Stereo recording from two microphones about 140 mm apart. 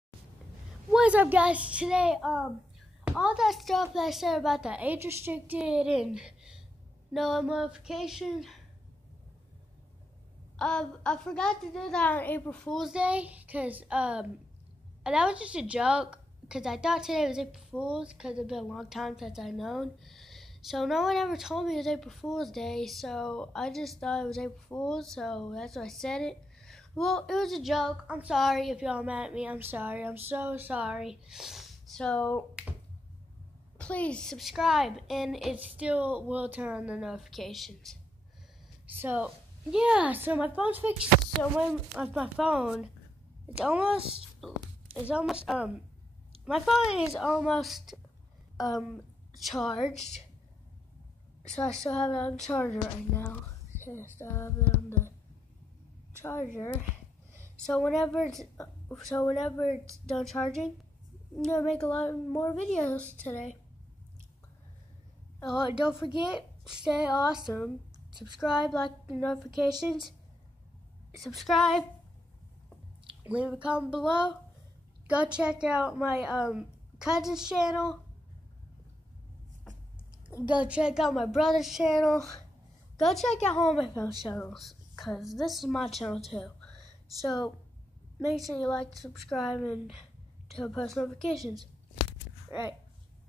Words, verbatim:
What's up, guys? Today, um, all that stuff that I said about the age restricted and no modification, um, I forgot to do that on April Fool's Day, because, um, that was just a joke, because I thought today was April Fool's, because it's been a long time since I've known. So no one ever told me it was April Fool's Day, so I just thought it was April Fool's, so that's why I said it. Well, it was a joke. I'm sorry if y'all mad at me. I'm sorry. I'm so sorry. So, please subscribe, and it still will turn on the notifications. So, yeah. So my phone's fixed. So my my phone, it's almost, it's almost um, my phone is almost um charged. So I still have it on the charger right now. Okay, I still have it on the charger. So whenever it's so whenever it's done charging, I'm gonna make a lot more videos today. Uh, don't forget, stay awesome. Subscribe, like the notifications. Subscribe. Leave a comment below. Go check out my um, cousin's channel. Go check out my brother's channel. Go check out all my family channels, because this is my channel too. So make sure you like, subscribe, and turn on post notifications. All right.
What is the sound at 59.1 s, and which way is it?
Speech, 15° left (ahead or behind).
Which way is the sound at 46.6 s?
5° right (ahead or behind).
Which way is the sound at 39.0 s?
10° right (ahead or behind).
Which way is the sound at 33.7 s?
10° left (ahead or behind).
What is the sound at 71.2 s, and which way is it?
A woman's voice, centre (ahead or behind).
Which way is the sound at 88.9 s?
Centre (ahead or behind).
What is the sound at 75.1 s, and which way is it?
A woman's voice, 10° right (ahead or behind).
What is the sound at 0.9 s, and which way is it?
A child's voice, 10° right (ahead or behind).